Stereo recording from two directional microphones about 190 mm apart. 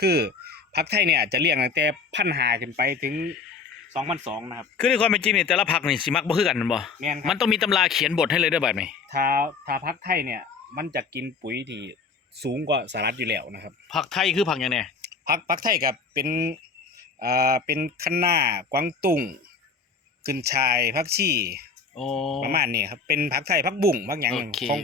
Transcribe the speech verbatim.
คือผักไทยเนี่ยจะเลี้ยงตั้งแต่พันหาขึ้นไปถึงสองพันสองนะครับคือในความเป็นจริงเนี่ยแต่ละผักนี่สิมักบ่คือกันบ่มันต้องมีตำราเขียนบทให้เลยด้วยแบบนี้ถ้าถ้าผักไทยเนี่ยมันจะกินปุ๋ยที่สูงกว่าสหรัฐอยู่แล้วนะครับผักไทยคือผักยังไงผักผักไทยกับเป็นอ่าเป็นคะน้ากวางตุ้งขึ้นชายผักชีประมาณนี้ครับเป็นผักไทยผักบุ้งผักหยังของ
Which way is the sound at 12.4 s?
60° right (ahead or behind).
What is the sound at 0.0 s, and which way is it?
Speech, 60° right (ahead or behind).